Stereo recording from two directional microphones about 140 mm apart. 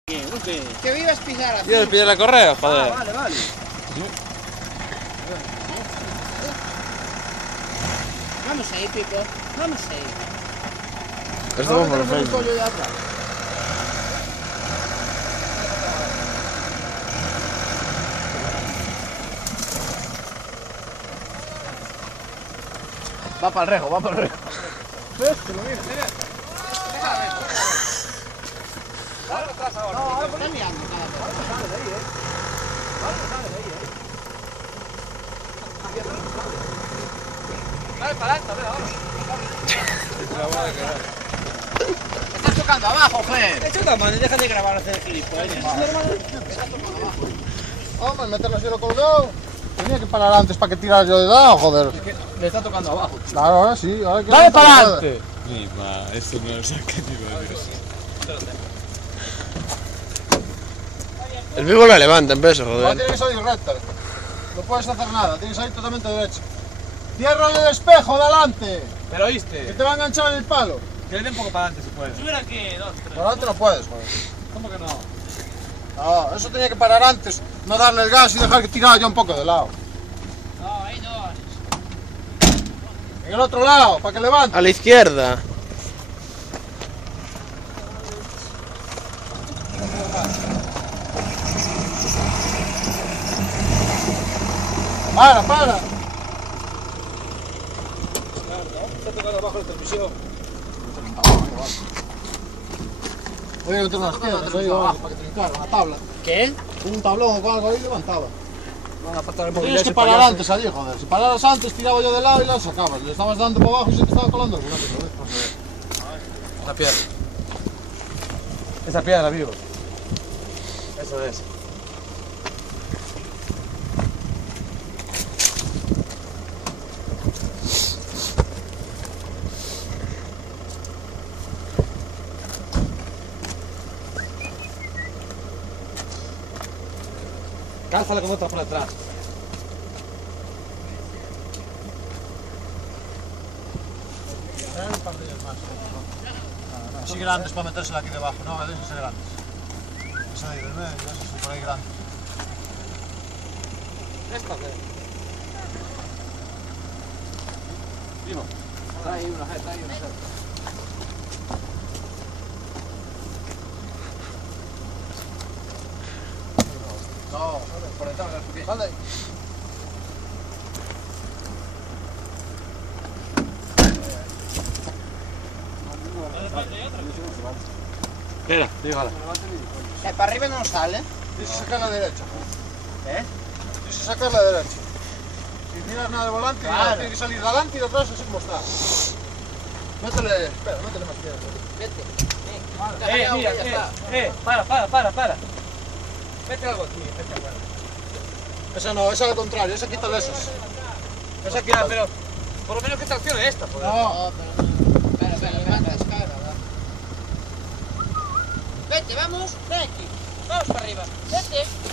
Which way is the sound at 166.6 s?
Centre (ahead or behind).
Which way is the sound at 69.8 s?
Centre (ahead or behind).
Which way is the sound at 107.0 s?
65° right (ahead or behind).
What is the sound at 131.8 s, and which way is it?
Vehicle, 5° left (ahead or behind).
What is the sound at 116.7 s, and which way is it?
Speech, 20° left (ahead or behind).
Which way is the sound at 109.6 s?
55° right (ahead or behind).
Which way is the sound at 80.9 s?
Centre (ahead or behind).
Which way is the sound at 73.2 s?
15° right (ahead or behind).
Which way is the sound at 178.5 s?
55° left (ahead or behind).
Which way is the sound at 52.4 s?
40° left (ahead or behind).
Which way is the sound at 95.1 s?
5° right (ahead or behind).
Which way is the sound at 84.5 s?
5° left (ahead or behind).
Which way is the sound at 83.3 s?
Centre (ahead or behind).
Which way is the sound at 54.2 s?
40° left (ahead or behind).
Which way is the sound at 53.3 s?
35° right (ahead or behind).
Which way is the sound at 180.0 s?
15° left (ahead or behind).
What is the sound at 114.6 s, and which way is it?
Speech, 10° left (ahead or behind).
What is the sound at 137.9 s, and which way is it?
A man's voice, 75° right (ahead or behind).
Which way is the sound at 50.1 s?
20° right (ahead or behind).